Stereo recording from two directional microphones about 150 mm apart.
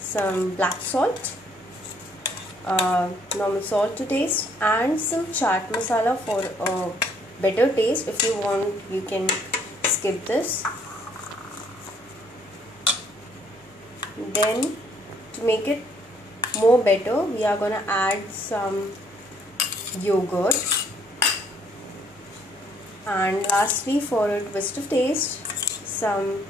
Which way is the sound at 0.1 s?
10° left (ahead or behind).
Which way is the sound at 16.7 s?
15° left (ahead or behind).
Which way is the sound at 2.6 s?
10° left (ahead or behind).